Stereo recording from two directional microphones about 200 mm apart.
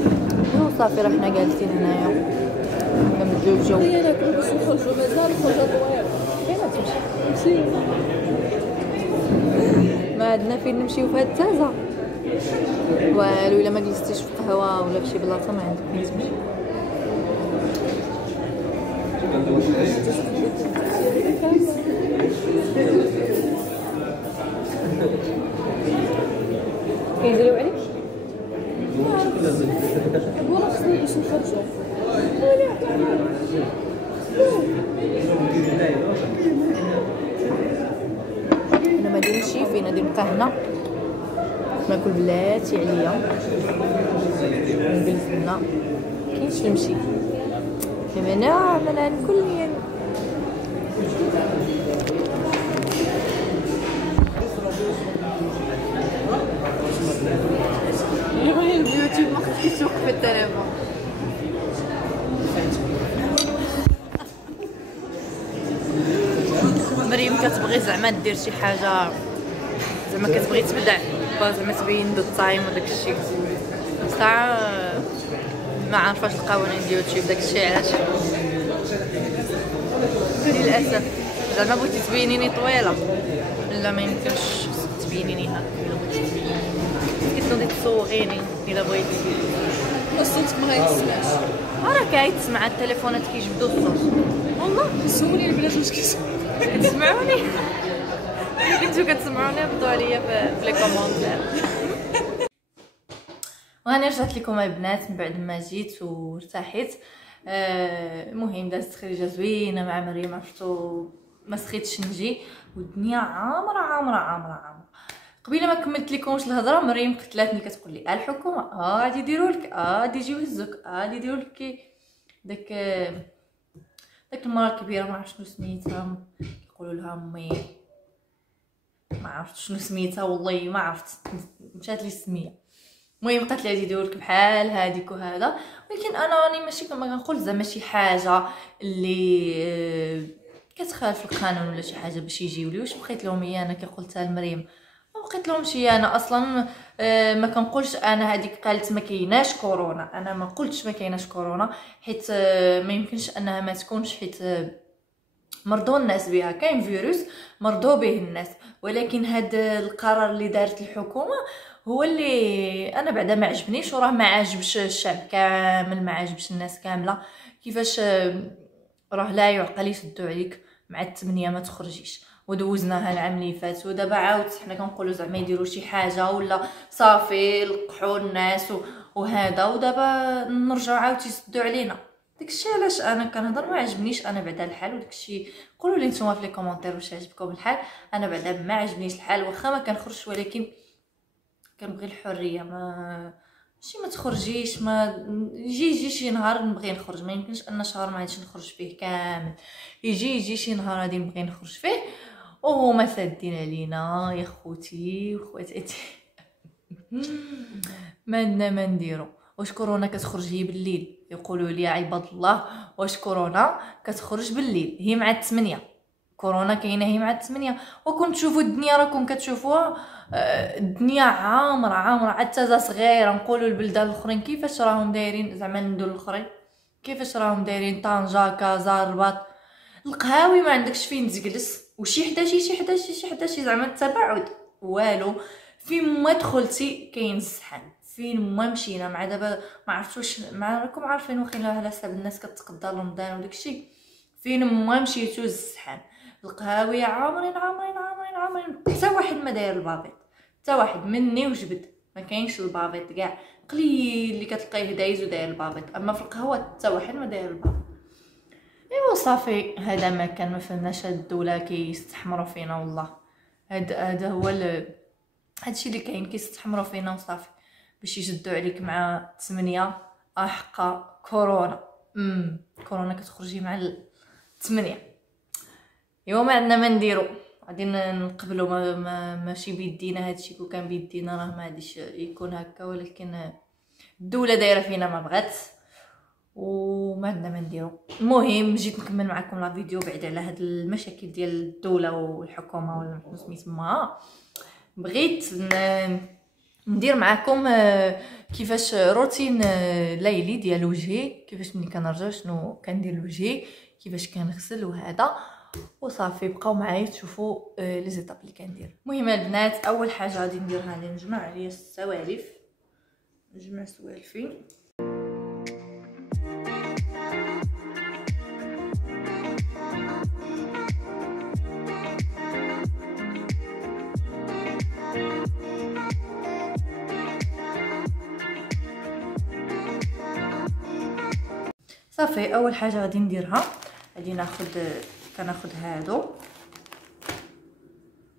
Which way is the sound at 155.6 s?
Centre (ahead or behind).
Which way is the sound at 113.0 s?
Centre (ahead or behind).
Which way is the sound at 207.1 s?
Centre (ahead or behind).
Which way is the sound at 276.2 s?
Centre (ahead or behind).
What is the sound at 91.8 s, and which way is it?
A woman's voice, centre (ahead or behind).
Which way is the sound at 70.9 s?
5° left (ahead or behind).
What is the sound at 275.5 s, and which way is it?
Tick, centre (ahead or behind).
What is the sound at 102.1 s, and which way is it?
Chuckle, 50° left (ahead or behind).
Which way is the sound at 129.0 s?
Centre (ahead or behind).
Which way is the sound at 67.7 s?
Centre (ahead or behind).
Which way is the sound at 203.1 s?
Centre (ahead or behind).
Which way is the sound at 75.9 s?
Centre (ahead or behind).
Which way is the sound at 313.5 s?
Centre (ahead or behind).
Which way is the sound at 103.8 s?
Centre (ahead or behind).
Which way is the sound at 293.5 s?
Centre (ahead or behind).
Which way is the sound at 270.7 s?
Centre (ahead or behind).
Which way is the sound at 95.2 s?
45° left (ahead or behind).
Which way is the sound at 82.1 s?
Centre (ahead or behind).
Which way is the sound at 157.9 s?
Centre (ahead or behind).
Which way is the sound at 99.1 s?
Centre (ahead or behind).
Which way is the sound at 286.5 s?
Centre (ahead or behind).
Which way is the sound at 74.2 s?
Centre (ahead or behind).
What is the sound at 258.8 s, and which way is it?
A woman's voice, centre (ahead or behind).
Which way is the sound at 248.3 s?
Centre (ahead or behind).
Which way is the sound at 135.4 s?
Centre (ahead or behind).